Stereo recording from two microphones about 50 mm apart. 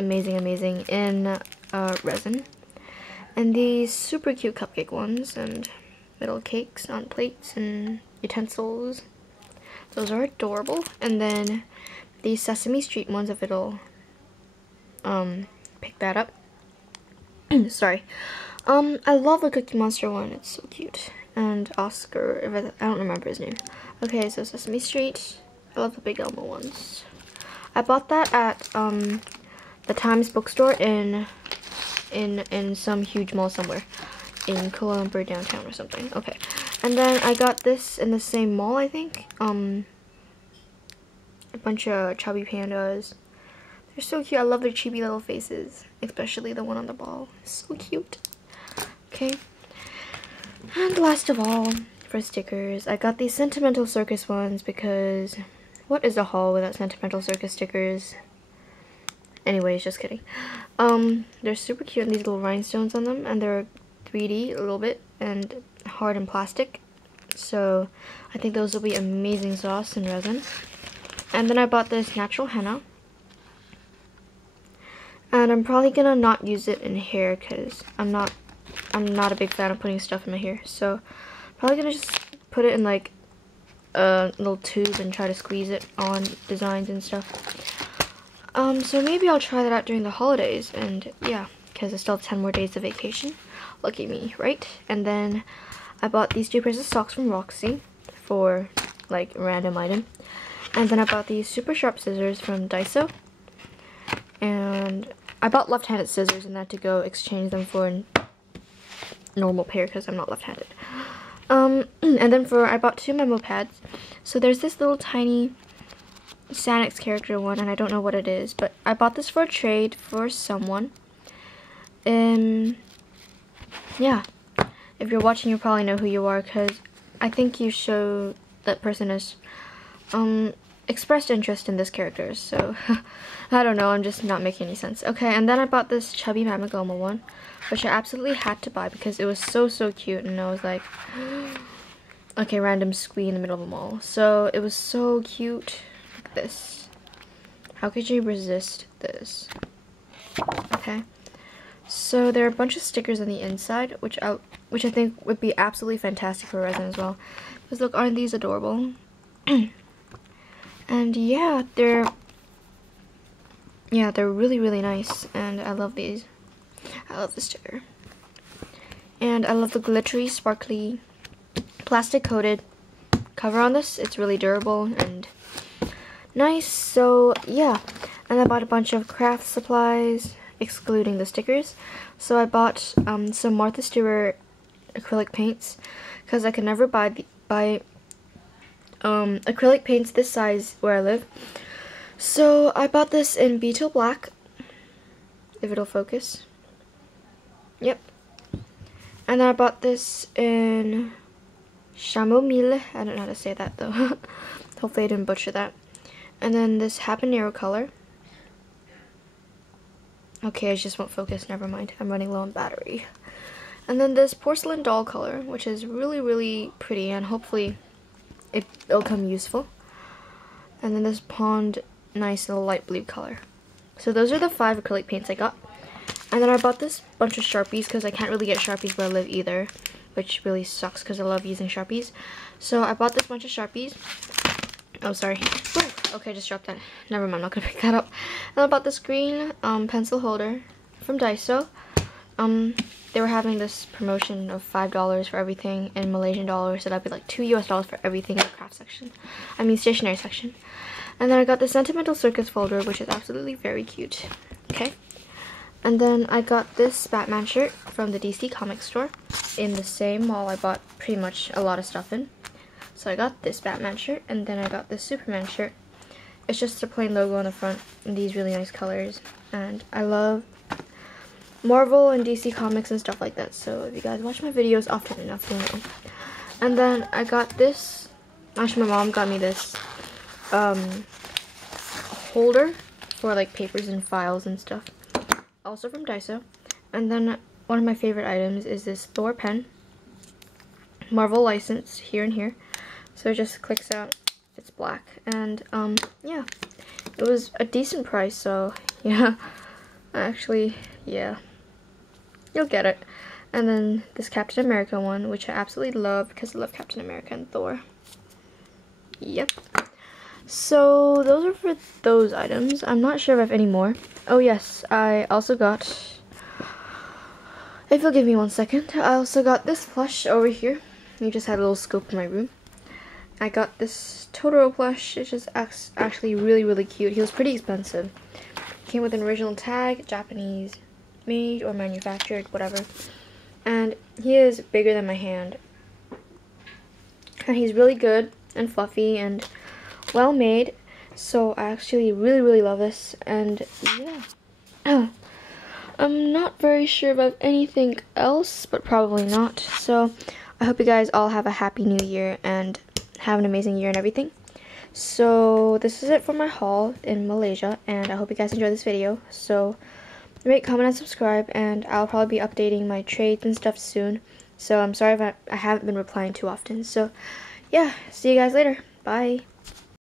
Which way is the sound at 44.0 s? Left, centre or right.
Left.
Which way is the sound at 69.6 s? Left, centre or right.
Centre.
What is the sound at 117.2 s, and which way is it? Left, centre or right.
Speech, left.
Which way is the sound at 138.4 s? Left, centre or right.
Centre.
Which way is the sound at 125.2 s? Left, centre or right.
Centre.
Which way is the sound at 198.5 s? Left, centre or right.
Centre.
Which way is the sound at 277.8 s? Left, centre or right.
Centre.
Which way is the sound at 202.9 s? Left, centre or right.
Left.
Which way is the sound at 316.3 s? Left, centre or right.
Left.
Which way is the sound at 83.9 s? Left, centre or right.
Centre.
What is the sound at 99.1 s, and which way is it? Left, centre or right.
Speech, left.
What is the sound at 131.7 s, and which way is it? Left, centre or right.
Speech, centre.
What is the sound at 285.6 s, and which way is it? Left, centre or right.
Speech, left.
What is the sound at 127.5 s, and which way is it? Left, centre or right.
Speech, left.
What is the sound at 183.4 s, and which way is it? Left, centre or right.
Speech, centre.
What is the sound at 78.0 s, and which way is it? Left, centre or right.
Speech, centre.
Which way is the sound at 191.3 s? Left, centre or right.
Left.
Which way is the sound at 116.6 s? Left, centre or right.
Centre.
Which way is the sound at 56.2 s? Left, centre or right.
Centre.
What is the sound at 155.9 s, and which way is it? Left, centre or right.
Speech, left.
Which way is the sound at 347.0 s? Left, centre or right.
Left.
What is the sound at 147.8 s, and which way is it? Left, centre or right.
Speech, centre.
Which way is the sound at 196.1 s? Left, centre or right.
Centre.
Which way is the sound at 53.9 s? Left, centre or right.
Left.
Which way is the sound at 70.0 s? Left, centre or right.
Right.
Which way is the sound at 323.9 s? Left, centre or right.
Centre.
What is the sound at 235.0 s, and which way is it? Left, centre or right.
Speech, centre.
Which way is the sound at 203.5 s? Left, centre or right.
Centre.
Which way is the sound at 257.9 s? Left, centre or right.
Centre.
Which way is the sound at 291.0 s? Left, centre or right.
Centre.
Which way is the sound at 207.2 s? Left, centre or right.
Centre.